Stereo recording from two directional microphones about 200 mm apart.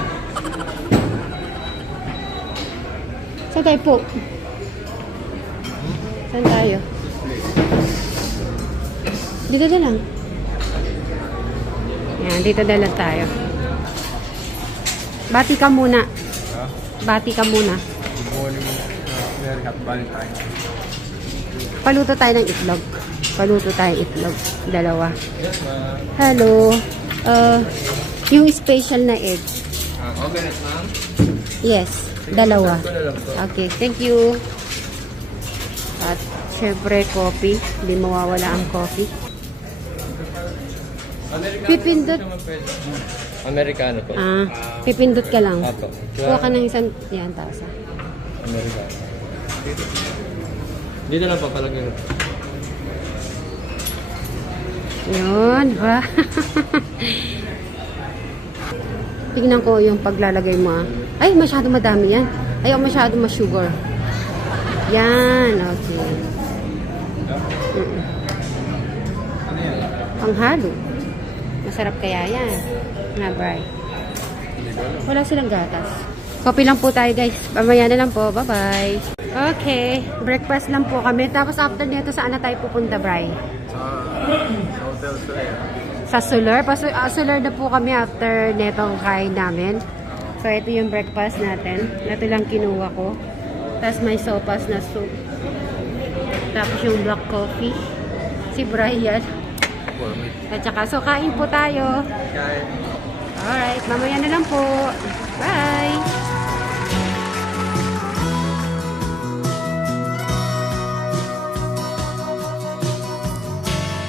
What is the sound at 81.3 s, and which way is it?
A woman's voice, 20° right (ahead or behind).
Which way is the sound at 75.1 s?
30° right (ahead or behind).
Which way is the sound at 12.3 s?
5° right (ahead or behind).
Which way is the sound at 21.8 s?
15° right (ahead or behind).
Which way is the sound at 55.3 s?
10° right (ahead or behind).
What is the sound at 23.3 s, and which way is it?
Speech, 15° right (ahead or behind).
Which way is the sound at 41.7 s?
20° right (ahead or behind).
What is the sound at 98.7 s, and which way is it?
A woman's voice, 10° left (ahead or behind).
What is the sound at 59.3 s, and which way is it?
A woman's voice, 20° right (ahead or behind).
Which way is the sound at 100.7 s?
5° right (ahead or behind).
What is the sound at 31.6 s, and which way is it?
Speech, 20° right (ahead or behind).